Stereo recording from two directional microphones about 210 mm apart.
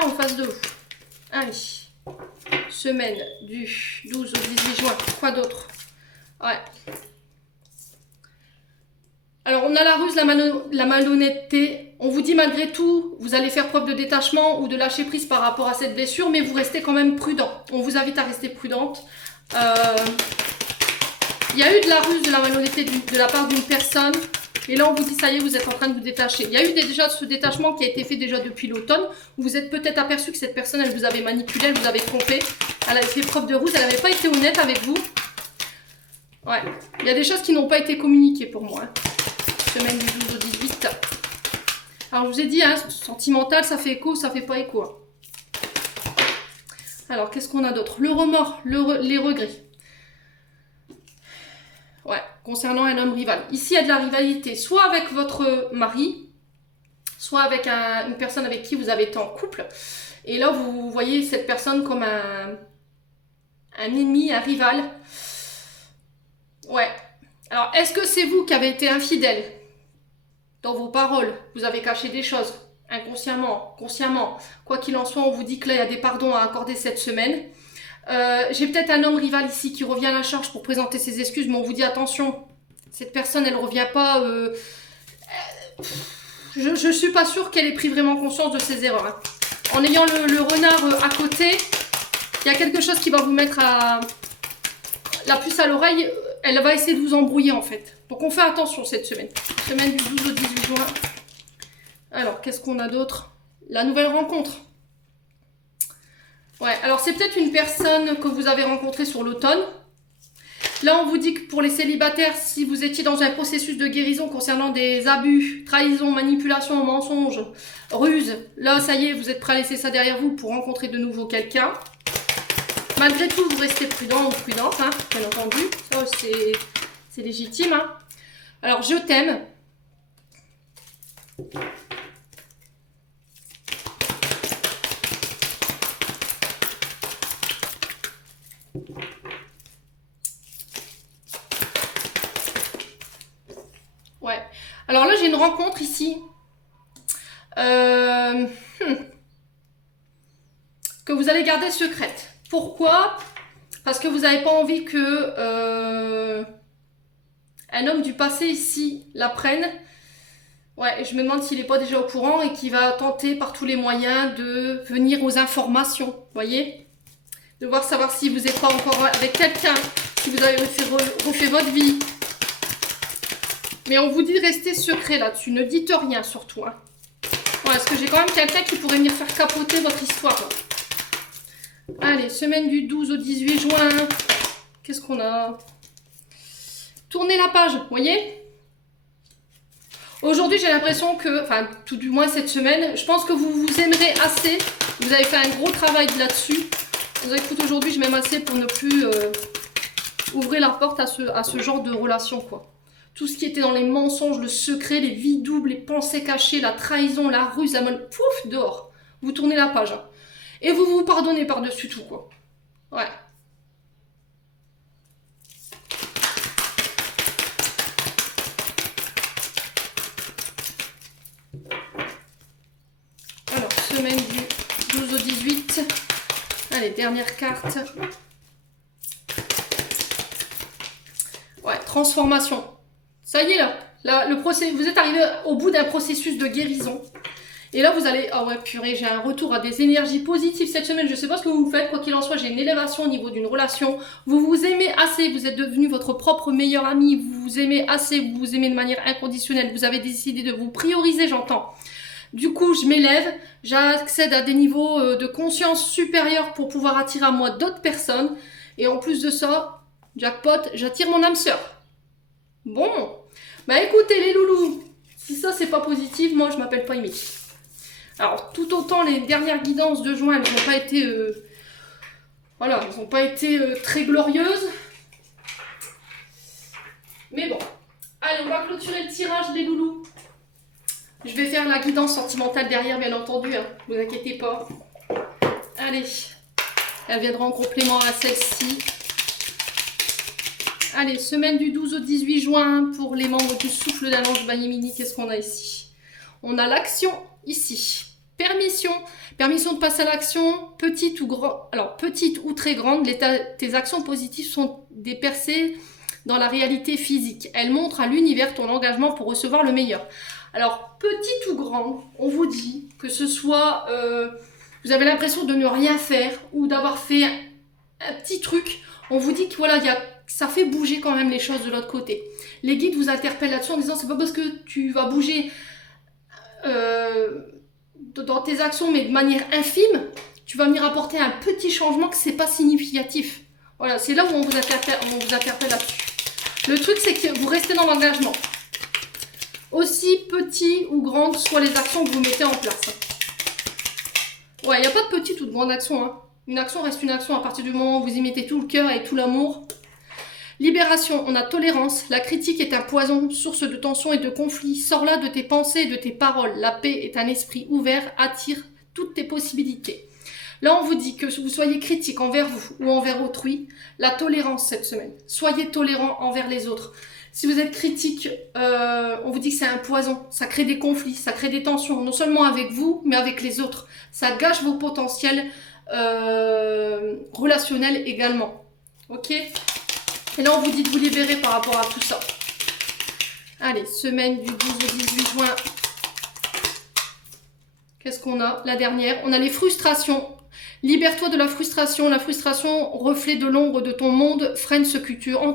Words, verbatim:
en face de vous. Allez, semaine du douze au dix-huit juin. Quoi d'autre? Ouais. Alors, on a la ruse, la, la malhonnêteté. On vous dit malgré tout, vous allez faire preuve de détachement ou de lâcher prise par rapport à cette blessure, mais vous restez quand même prudent. On vous invite à rester prudente. Euh, il y a eu de la ruse, de la malhonnêteté de la part d'une personne. Et là, on vous dit, ça y est, vous êtes en train de vous détacher. Il y a eu déjà ce détachement qui a été fait déjà depuis l'automne. Vous vous êtes peut-être aperçu que cette personne, elle vous avait manipulé, elle vous avait trompé. Elle avait fait preuve de ruse, elle n'avait pas été honnête avec vous. Ouais, il y a des choses qui n'ont pas été communiquées pour moi. Hein. Semaine du douze au dix-huit. Alors, je vous ai dit, hein, sentimental, ça fait écho, ça fait pas écho. Hein. Alors, qu'est-ce qu'on a d'autre? Le remords, le re les regrets. Ouais, concernant un homme rival. Ici, il y a de la rivalité, soit avec votre mari, soit avec un, une personne avec qui vous avez été en couple. Et là, vous voyez cette personne comme un, un ennemi, un rival. Ouais. Alors, est-ce que c'est vous qui avez été infidèle dans vos paroles? Vous avez caché des choses, inconsciemment, consciemment. Quoi qu'il en soit, on vous dit que là, il y a des pardons à accorder cette semaine. Euh, J'ai peut-être un homme rival ici qui revient à la charge pour présenter ses excuses, mais on vous dit attention, cette personne, elle ne revient pas... Euh, euh, je ne suis pas sûre qu'elle ait pris vraiment conscience de ses erreurs. Hein. En ayant le, le renard euh, à côté, il y a quelque chose qui va vous mettre à, la puce à l'oreille. Elle va essayer de vous embrouiller en fait. Donc on fait attention cette semaine. Semaine du douze au dix-huit juin. Alors, qu'est-ce qu'on a d'autre? La nouvelle rencontre. Ouais, alors c'est peut-être une personne que vous avez rencontrée sur l'automne. Là, on vous dit que pour les célibataires, si vous étiez dans un processus de guérison concernant des abus, trahison, manipulation, mensonges, ruse, là, ça y est, vous êtes prêts à laisser ça derrière vous pour rencontrer de nouveau quelqu'un. Malgré tout, vous restez prudent ou prudente, hein, bien entendu. Ça, c'est légitime. Hein. Alors, je t'aime. Ouais. Alors là, j'ai une rencontre ici. Euh, hmm, que vous allez garder secrète. Pourquoi? Parce que vous n'avez pas envie que euh, un homme du passé ici la prenne. Ouais, je me demande s'il n'est pas déjà au courant et qu'il va tenter par tous les moyens de venir aux informations. Vous voyez? De voir savoir si vous n'êtes pas encore avec quelqu'un, si vous avez refait, refait votre vie. Mais on vous dit de rester secret là-dessus. Ne dites rien surtout. Hein. Ouais, parce que j'ai quand même quelqu'un qui pourrait venir faire capoter votre histoire. Là. Allez, semaine du douze au dix-huit juin. Qu'est-ce qu'on a? Tournez la page, vous voyez? Aujourd'hui, j'ai l'impression que, enfin, tout du moins cette semaine, je pense que vous vous aimerez assez. Vous avez fait un gros travail là-dessus. Vous écoutez, aujourd'hui, je m'aime assez pour ne plus euh, ouvrir la porte à ce, à ce genre de relation, quoi. Tout ce qui était dans les mensonges, le secret, les vies doubles, les pensées cachées, la trahison, la ruse, la molle, pouf, dehors. Vous tournez la page. Hein. Et vous vous pardonnez par-dessus tout, quoi. Ouais. Alors, semaine du douze au dix-huit. Allez, dernière carte. Ouais, transformation. Ça y est là. là le process, vous êtes arrivé au bout d'un processus de guérison. Et là, vous allez... Ah ouais, purée, j'ai un retour à des énergies positives cette semaine. Je ne sais pas ce que vous faites. Quoi qu'il en soit, j'ai une élévation au niveau d'une relation. Vous vous aimez assez. Vous êtes devenu votre propre meilleur ami. Vous vous aimez assez. Vous vous aimez de manière inconditionnelle. Vous avez décidé de vous prioriser, j'entends. Du coup, je m'élève. J'accède à des niveaux de conscience supérieurs pour pouvoir attirer à moi d'autres personnes. Et en plus de ça, jackpot, j'attire mon âme sœur. Bon. Bah écoutez, les loulous. Si ça, c'est pas positif, moi, je m'appelle pas Émilie. Alors, tout autant, les dernières guidances de juin, elles n'ont pas été, euh, voilà, elles n'ont pas été euh, très glorieuses. Mais bon. Allez, on va clôturer le tirage des loulous. Je vais faire la guidance sentimentale derrière, bien entendu, hein, ne vous inquiétez pas. Allez, elle viendra en complément à celle-ci. Allez, semaine du douze au dix-huit juin pour les membres du Souffle d'un Ange by Émilie. Qu'est-ce qu'on a ici? On a l'action ici. Permission. Permission de passer à l'action, petite ou grande. Alors, petite ou très grande, les tes actions positives sont des percées dans la réalité physique. Elles montrent à l'univers ton engagement pour recevoir le meilleur. Alors, petite ou grande, on vous dit que ce soit... Euh, vous avez l'impression de ne rien faire ou d'avoir fait un, un petit truc. On vous dit que voilà, il y a... ça fait bouger quand même les choses de l'autre côté. Les guides vous interpellent là-dessus en disant c'est pas parce que tu vas bouger euh, dans tes actions mais de manière infime, tu vas venir apporter un petit changement que c'est pas significatif. Voilà, c'est là où on vous interpelle, on vous interpelle là-dessus. Le truc c'est que vous restez dans l'engagement. Aussi petit ou grande soient les actions que vous mettez en place. Ouais, il n'y a pas de petite ou de grande action. Hein. Une action reste une action à partir du moment où vous y mettez tout le cœur et tout l'amour. Libération, on a tolérance. La critique est un poison, source de tension et de conflit. Sors là de tes pensées et de tes paroles. La paix est un esprit ouvert, attire toutes tes possibilités. Là, on vous dit que vous soyez critique envers vous ou envers autrui. La tolérance cette semaine. Soyez tolérant envers les autres. Si vous êtes critique, euh, on vous dit que c'est un poison. Ça crée des conflits, ça crée des tensions. Non seulement avec vous, mais avec les autres. Ça gâche vos potentiels euh, relationnels également. Ok ? Et là, on vous dit de vous libérer par rapport à tout ça. Allez, semaine du douze au dix-huit juin. Qu'est-ce qu'on a? La dernière. On a les frustrations. Libère-toi de la frustration. La frustration, reflet de l'ombre de ton monde, freine ce que tu entends.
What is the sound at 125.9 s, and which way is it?
Speech, 40° left (ahead or behind).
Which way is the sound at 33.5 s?
50° left (ahead or behind).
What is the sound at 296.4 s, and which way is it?
Speech, 40° left (ahead or behind).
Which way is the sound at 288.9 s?
35° left (ahead or behind).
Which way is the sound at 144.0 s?
35° left (ahead or behind).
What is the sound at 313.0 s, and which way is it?
Speech, 50° left (ahead or behind).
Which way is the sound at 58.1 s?
55° left (ahead or behind).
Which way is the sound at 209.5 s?
50° left (ahead or behind).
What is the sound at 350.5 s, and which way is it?
A woman's voice, 40° left (ahead or behind).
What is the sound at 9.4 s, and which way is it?
Speech, 40° left (ahead or behind).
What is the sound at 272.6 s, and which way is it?
A woman's voice, 55° left (ahead or behind).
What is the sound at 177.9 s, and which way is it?
Speech, 35° left (ahead or behind).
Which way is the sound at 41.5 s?
40° left (ahead or behind).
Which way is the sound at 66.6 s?
55° left (ahead or behind).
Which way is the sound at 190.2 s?
55° left (ahead or behind).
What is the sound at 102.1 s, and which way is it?
A woman's voice, 50° left (ahead or behind).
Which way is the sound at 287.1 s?
40° left (ahead or behind).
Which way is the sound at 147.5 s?
55° left (ahead or behind).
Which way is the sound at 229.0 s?
30° left (ahead or behind).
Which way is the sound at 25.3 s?
50° left (ahead or behind).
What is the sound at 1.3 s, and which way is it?
Speech, 50° left (ahead or behind).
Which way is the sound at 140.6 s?
40° left (ahead or behind).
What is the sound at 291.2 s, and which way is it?
Speech, 50° left (ahead or behind).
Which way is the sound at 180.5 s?
35° left (ahead or behind).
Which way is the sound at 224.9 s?
35° left (ahead or behind).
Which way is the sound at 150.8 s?
55° left (ahead or behind).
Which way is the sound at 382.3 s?
35° left (ahead or behind).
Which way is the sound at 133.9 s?
30° left (ahead or behind).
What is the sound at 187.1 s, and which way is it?
A woman's voice, 40° left (ahead or behind).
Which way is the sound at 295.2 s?
45° left (ahead or behind).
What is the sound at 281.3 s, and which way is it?
Speech, 45° left (ahead or behind).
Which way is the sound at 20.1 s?
35° left (ahead or behind).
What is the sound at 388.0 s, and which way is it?
Speech, 45° left (ahead or behind).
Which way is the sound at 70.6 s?
45° left (ahead or behind).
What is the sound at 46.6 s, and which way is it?
A woman's voice, 50° left (ahead or behind).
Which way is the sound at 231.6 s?
45° left (ahead or behind).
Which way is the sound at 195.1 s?
45° left (ahead or behind).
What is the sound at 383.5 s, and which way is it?
Speech, 45° left (ahead or behind).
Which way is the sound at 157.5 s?
55° left (ahead or behind).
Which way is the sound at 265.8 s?
55° left (ahead or behind).